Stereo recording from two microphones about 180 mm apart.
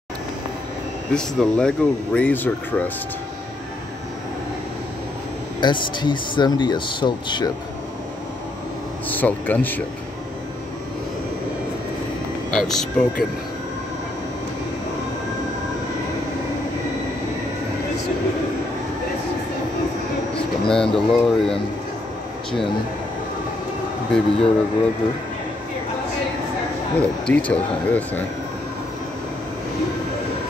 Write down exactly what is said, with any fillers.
This is the Lego Razor Crest S T seventy assault ship, assault gunship. Outspoken. It's the Mandalorian, Jin, Baby Yoda, Grogu. Look at the details on this thing.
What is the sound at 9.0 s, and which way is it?
Speech, 10° left (ahead or behind).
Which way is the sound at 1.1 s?
5° left (ahead or behind).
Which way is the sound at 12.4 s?
5° left (ahead or behind).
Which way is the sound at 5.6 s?
25° left (ahead or behind).